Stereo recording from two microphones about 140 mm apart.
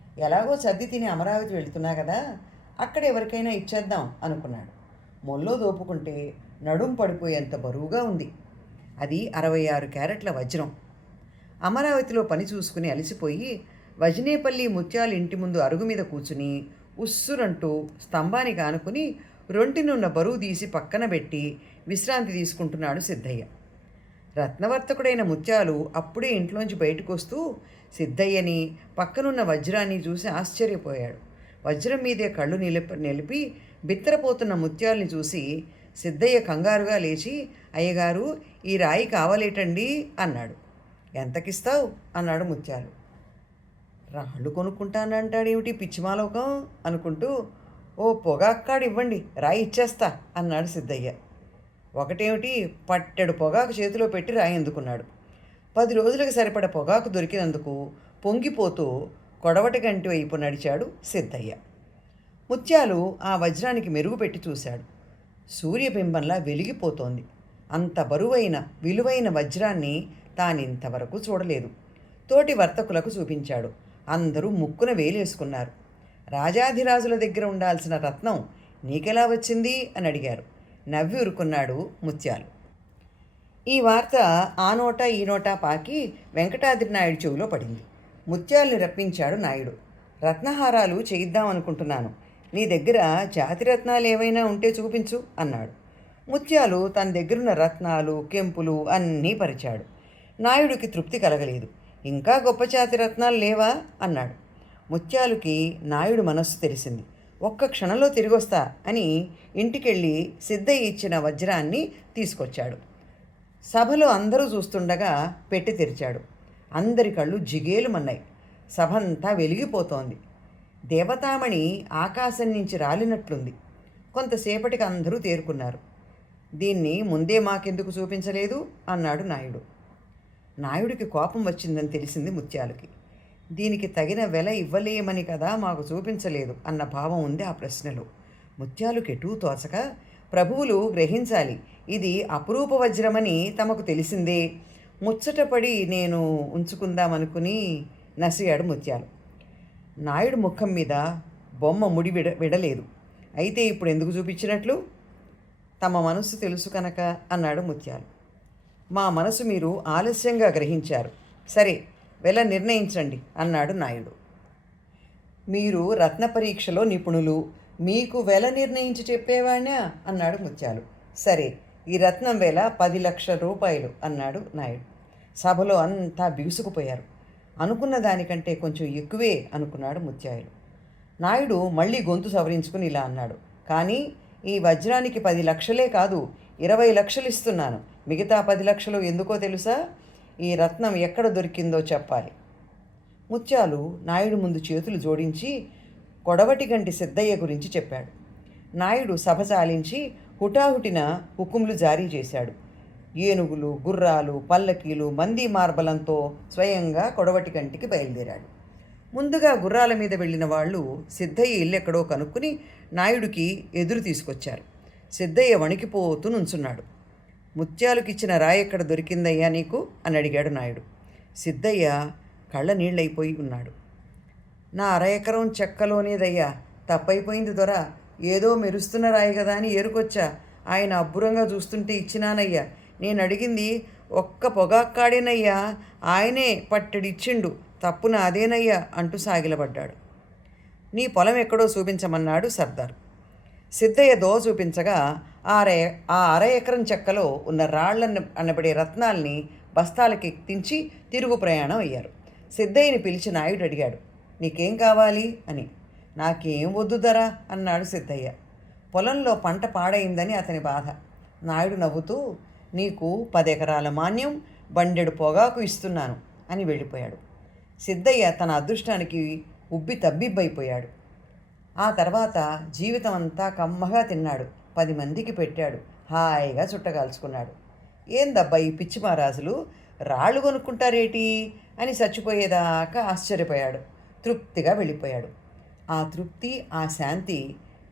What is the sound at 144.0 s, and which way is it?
Speech, 15° left (ahead or behind).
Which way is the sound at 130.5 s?
10° left (ahead or behind).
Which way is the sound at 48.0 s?
5° left (ahead or behind).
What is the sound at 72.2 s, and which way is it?
Speech, 5° left (ahead or behind).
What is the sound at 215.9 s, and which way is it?
Speech, 5° right (ahead or behind).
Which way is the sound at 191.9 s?
10° left (ahead or behind).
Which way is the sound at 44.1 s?
10° left (ahead or behind).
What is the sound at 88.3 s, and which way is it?
A woman's voice, 25° left (ahead or behind).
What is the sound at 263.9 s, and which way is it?
Speech, centre (ahead or behind).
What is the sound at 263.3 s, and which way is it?
Speech, 5° left (ahead or behind).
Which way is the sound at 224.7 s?
Centre (ahead or behind).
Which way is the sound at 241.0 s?
Centre (ahead or behind).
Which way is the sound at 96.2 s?
10° left (ahead or behind).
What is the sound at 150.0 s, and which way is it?
Speech, 10° left (ahead or behind).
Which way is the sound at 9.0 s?
5° left (ahead or behind).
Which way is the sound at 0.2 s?
35° left (ahead or behind).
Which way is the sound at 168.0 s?
30° left (ahead or behind).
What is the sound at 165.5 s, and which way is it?
Speech, 15° left (ahead or behind).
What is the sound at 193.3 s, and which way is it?
A man's voice, 10° left (ahead or behind).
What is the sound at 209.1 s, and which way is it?
A man's voice, 15° left (ahead or behind).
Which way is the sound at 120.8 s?
10° left (ahead or behind).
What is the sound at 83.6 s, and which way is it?
A woman's voice, 10° left (ahead or behind).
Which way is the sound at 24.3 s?
5° right (ahead or behind).